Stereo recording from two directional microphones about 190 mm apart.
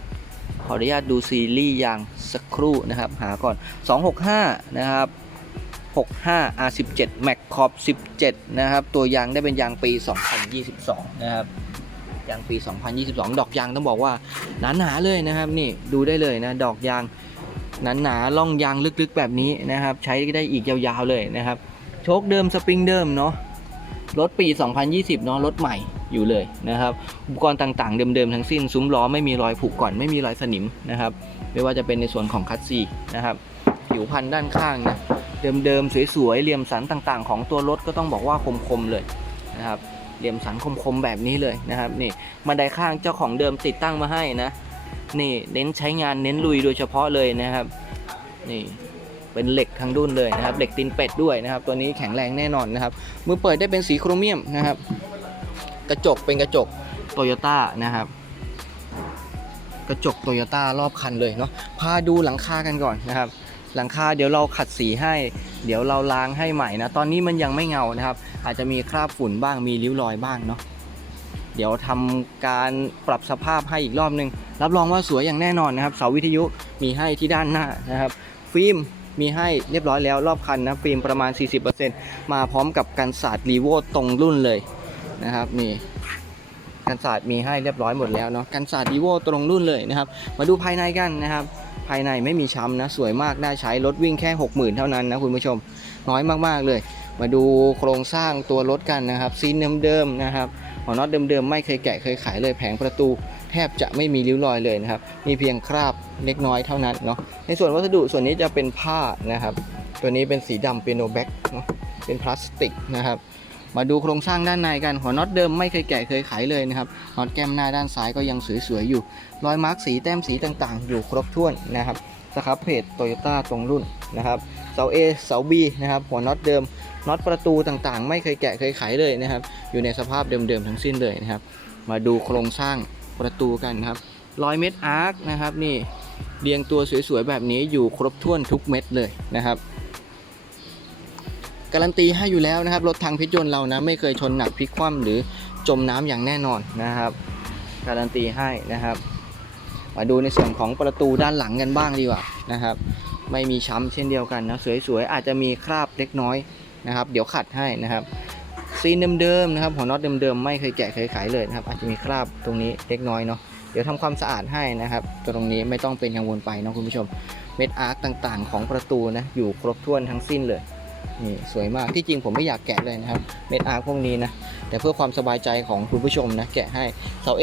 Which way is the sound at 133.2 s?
30° right (ahead or behind).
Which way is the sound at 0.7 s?
10° right (ahead or behind).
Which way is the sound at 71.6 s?
15° right (ahead or behind).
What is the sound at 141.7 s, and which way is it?
Speech, 25° right (ahead or behind).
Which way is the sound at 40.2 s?
10° right (ahead or behind).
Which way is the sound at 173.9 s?
5° right (ahead or behind).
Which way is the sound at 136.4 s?
30° right (ahead or behind).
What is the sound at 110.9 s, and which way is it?
Speech, 15° right (ahead or behind).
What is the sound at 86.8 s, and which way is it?
Speech, 15° right (ahead or behind).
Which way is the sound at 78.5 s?
15° right (ahead or behind).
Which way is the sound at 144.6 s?
20° right (ahead or behind).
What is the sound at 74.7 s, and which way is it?
Speech, 25° right (ahead or behind).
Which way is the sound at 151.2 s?
20° right (ahead or behind).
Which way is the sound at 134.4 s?
15° right (ahead or behind).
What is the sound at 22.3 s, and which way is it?
A man's voice, 15° right (ahead or behind).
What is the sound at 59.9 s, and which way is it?
Speech, 15° right (ahead or behind).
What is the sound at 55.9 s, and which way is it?
Speech, 25° right (ahead or behind).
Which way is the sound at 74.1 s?
5° right (ahead or behind).